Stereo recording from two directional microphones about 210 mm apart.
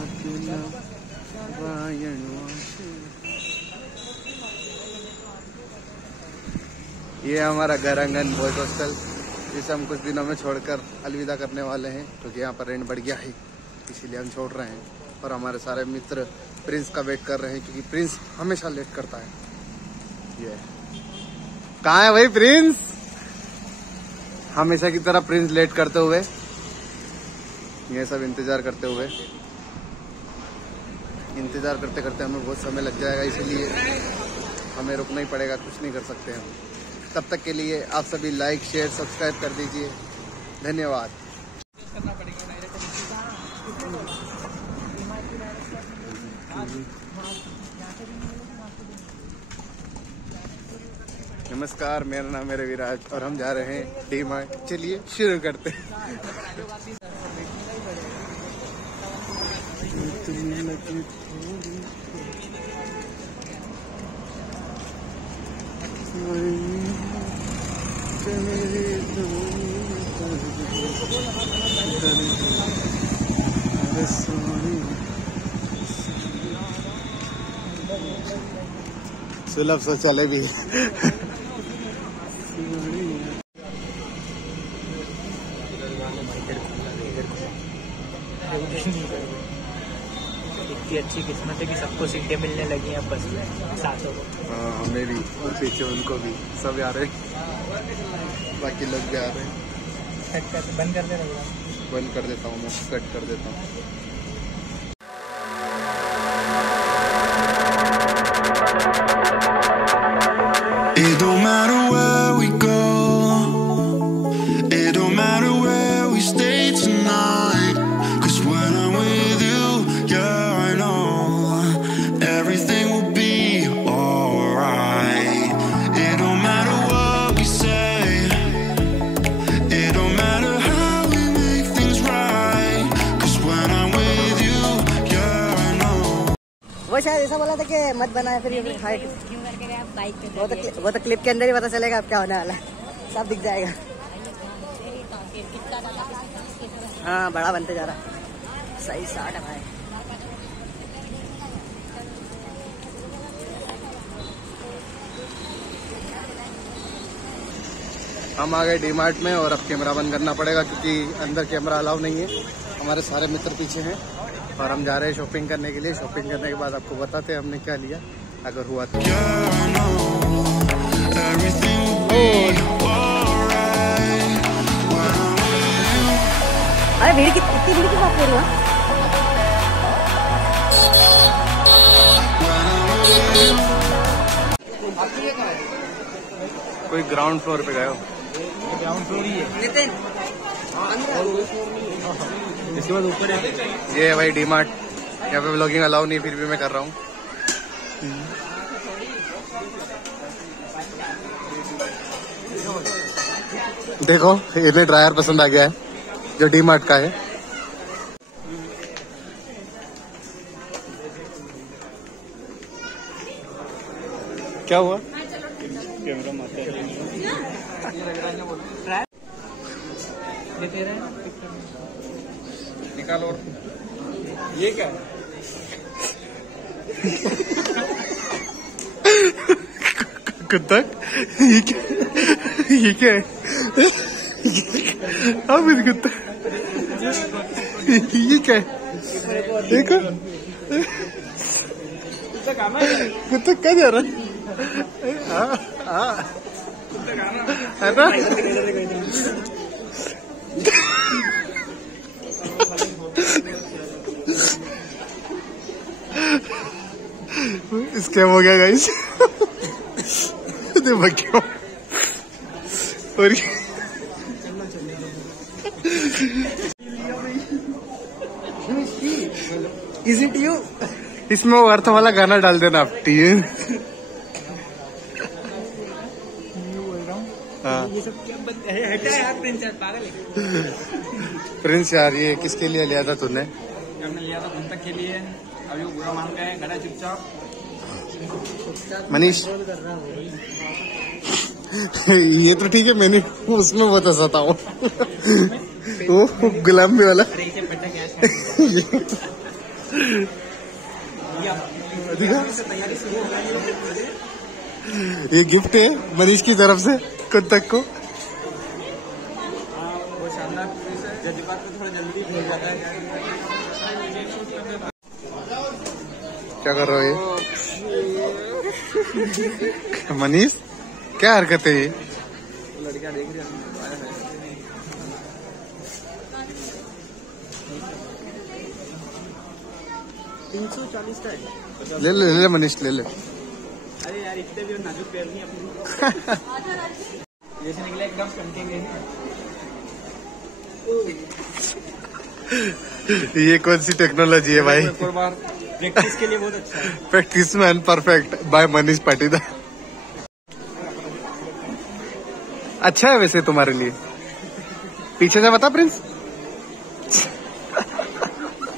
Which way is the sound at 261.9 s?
10° left (ahead or behind).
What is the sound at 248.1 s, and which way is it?
A woman's voice, 50° left (ahead or behind).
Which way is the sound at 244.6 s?
10° left (ahead or behind).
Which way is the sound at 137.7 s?
15° left (ahead or behind).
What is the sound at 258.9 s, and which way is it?
Chuckle, 10° left (ahead or behind).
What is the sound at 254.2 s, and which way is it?
Hiccup, 25° left (ahead or behind).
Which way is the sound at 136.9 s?
10° left (ahead or behind).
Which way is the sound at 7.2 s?
Centre (ahead or behind).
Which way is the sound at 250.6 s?
10° left (ahead or behind).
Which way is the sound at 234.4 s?
15° left (ahead or behind).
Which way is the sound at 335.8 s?
10° left (ahead or behind).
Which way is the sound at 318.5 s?
30° right (ahead or behind).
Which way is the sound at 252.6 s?
10° left (ahead or behind).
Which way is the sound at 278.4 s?
35° left (ahead or behind).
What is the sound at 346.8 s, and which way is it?
A man's voice, 5° left (ahead or behind).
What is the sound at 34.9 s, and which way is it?
Speech, centre (ahead or behind).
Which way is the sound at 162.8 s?
20° left (ahead or behind).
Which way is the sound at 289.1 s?
15° left (ahead or behind).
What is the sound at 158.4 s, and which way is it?
Speech, centre (ahead or behind).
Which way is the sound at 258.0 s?
15° left (ahead or behind).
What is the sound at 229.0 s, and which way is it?
Chuckle, centre (ahead or behind).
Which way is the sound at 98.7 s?
Centre (ahead or behind).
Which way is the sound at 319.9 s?
Centre (ahead or behind).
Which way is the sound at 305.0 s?
15° left (ahead or behind).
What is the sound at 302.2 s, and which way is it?
A man's voice, 20° left (ahead or behind).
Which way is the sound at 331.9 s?
20° left (ahead or behind).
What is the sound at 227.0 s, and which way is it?
Chuckle, 10° left (ahead or behind).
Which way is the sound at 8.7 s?
15° left (ahead or behind).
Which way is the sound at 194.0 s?
Centre (ahead or behind).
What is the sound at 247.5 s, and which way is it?
Speech, 10° left (ahead or behind).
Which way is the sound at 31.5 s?
Centre (ahead or behind).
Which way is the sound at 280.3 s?
20° left (ahead or behind).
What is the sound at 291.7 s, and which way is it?
A man's voice, 20° left (ahead or behind).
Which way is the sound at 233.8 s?
30° left (ahead or behind).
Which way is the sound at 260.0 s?
30° left (ahead or behind).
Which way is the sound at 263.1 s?
5° left (ahead or behind).